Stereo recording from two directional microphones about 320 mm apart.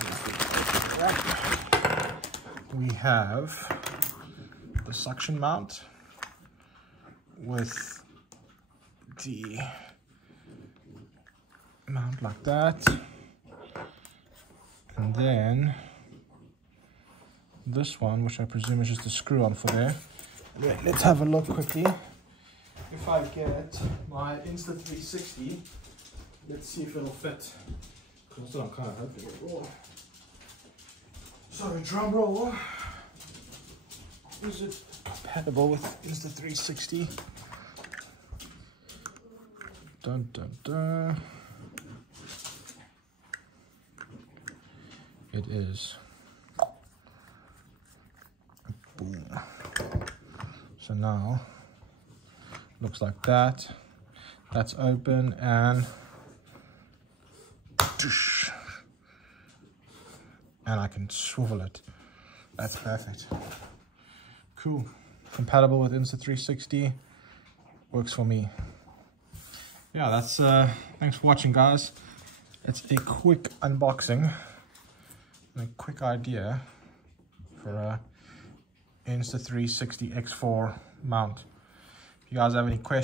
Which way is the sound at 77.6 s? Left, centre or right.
Centre.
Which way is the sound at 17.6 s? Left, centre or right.
Centre.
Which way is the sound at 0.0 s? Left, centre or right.
Centre.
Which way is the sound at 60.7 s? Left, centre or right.
Centre.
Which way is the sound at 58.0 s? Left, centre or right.
Centre.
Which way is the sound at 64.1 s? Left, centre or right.
Centre.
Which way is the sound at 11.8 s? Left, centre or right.
Centre.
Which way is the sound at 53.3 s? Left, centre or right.
Centre.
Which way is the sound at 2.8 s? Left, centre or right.
Centre.